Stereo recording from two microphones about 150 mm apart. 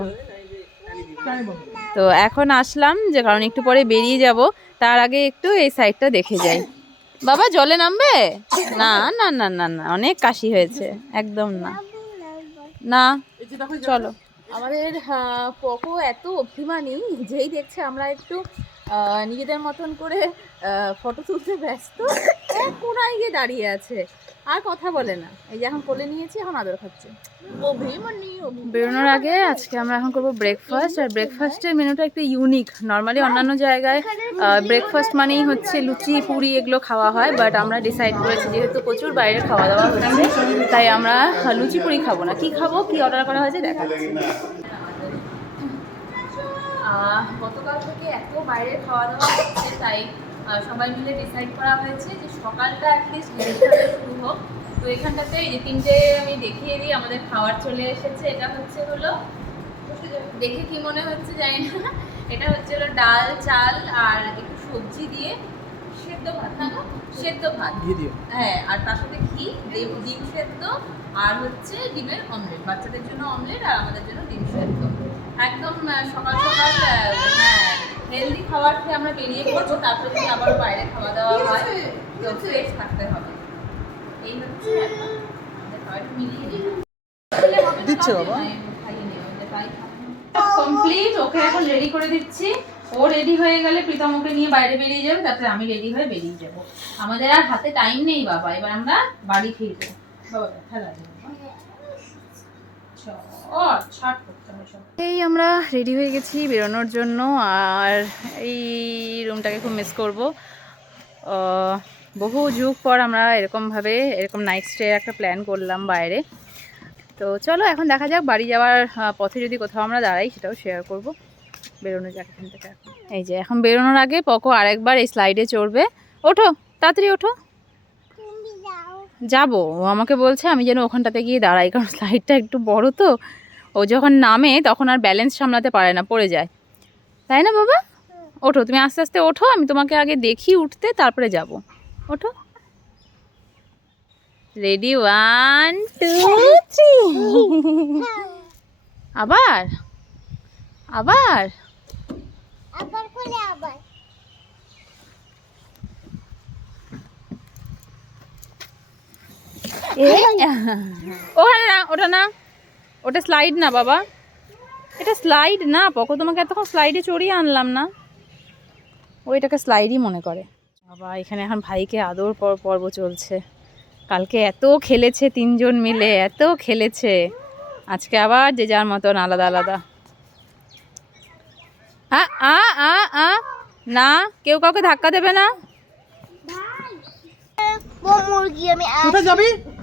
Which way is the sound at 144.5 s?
5° right (ahead or behind).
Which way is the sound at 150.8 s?
15° left (ahead or behind).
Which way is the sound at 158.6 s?
90° left.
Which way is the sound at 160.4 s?
70° right (ahead or behind).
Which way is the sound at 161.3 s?
10° right (ahead or behind).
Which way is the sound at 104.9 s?
20° right (ahead or behind).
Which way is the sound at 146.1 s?
35° right (ahead or behind).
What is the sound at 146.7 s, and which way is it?
Speech, 20° right (ahead or behind).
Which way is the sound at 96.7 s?
15° right (ahead or behind).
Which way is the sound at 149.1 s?
10° left (ahead or behind).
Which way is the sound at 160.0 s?
50° right (ahead or behind).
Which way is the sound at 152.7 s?
20° right (ahead or behind).